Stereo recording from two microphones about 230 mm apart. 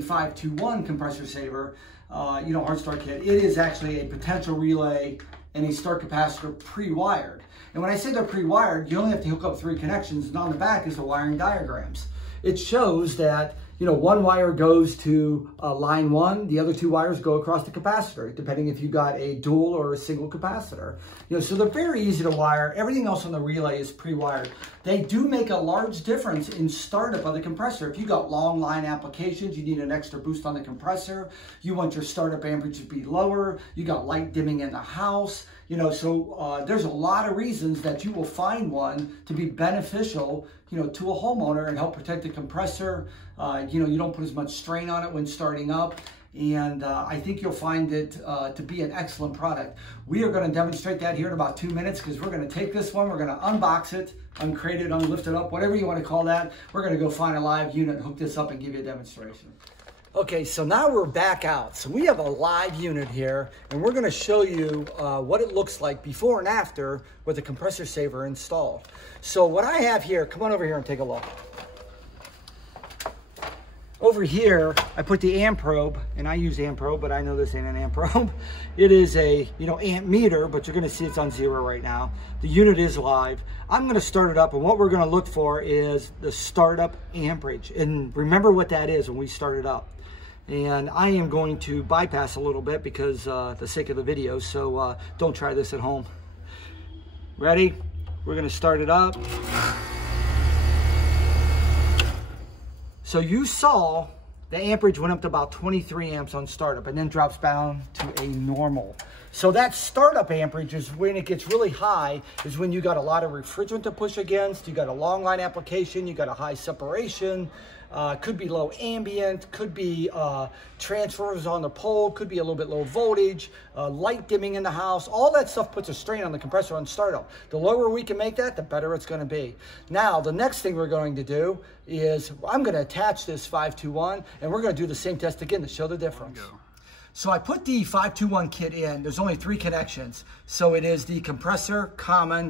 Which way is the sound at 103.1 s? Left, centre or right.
Left.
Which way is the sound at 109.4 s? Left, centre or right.
Centre.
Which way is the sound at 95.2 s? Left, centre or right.
Left.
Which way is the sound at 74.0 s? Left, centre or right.
Centre.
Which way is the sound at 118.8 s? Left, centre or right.
Centre.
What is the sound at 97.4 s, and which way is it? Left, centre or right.
Speech, left.